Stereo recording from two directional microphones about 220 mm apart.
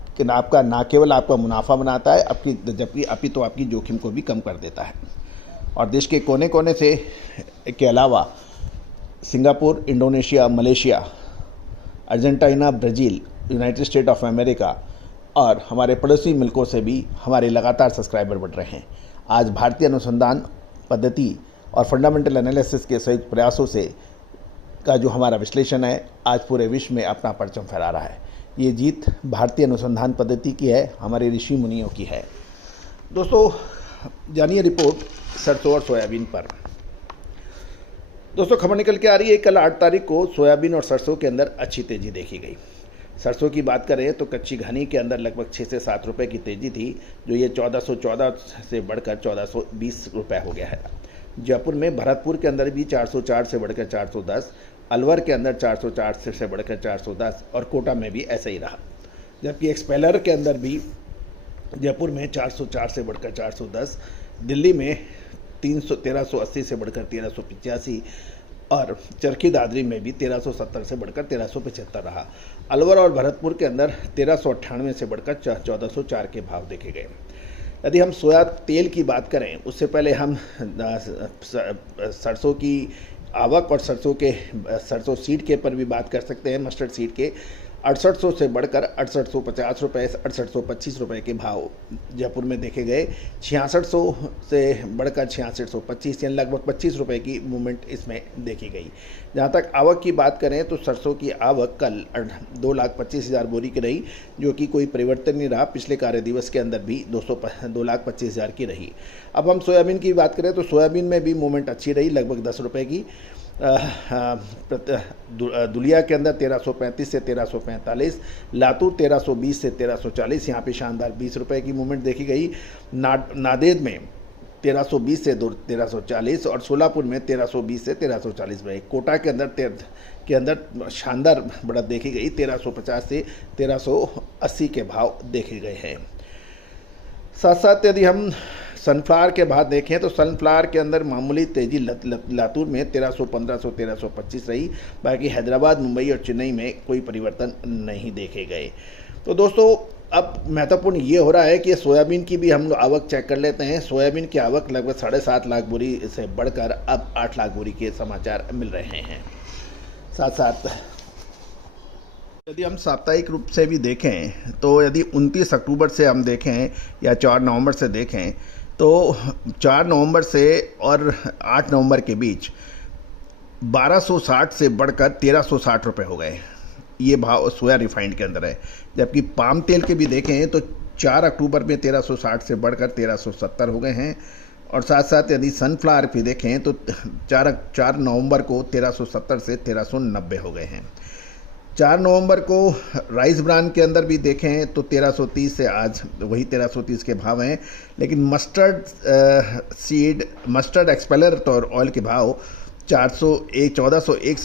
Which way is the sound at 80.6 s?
70° left (ahead or behind).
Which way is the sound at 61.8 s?
25° left (ahead or behind).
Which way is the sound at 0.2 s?
20° left (ahead or behind).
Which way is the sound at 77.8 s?
25° left (ahead or behind).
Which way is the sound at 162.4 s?
30° left (ahead or behind).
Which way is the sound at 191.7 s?
40° left (ahead or behind).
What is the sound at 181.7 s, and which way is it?
A man's voice, 45° left (ahead or behind).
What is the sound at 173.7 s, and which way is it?
A man's voice, 40° left (ahead or behind).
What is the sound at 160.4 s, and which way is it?
Speech, 25° left (ahead or behind).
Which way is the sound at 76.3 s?
5° right (ahead or behind).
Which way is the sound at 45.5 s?
25° left (ahead or behind).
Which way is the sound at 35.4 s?
35° left (ahead or behind).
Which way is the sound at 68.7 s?
25° left (ahead or behind).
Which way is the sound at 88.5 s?
40° left (ahead or behind).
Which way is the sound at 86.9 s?
Centre (ahead or behind).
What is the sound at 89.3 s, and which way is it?
Speech, 25° left (ahead or behind).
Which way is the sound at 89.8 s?
40° left (ahead or behind).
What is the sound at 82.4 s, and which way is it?
Speech, 25° left (ahead or behind).